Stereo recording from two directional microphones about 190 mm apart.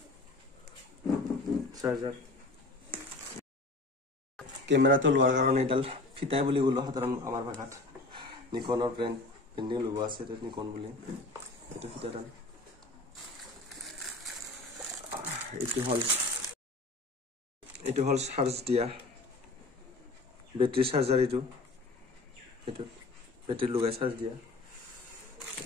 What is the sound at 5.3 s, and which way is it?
Speech, 40° right (ahead or behind).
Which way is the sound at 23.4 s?
30° right (ahead or behind).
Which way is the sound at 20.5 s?
30° right (ahead or behind).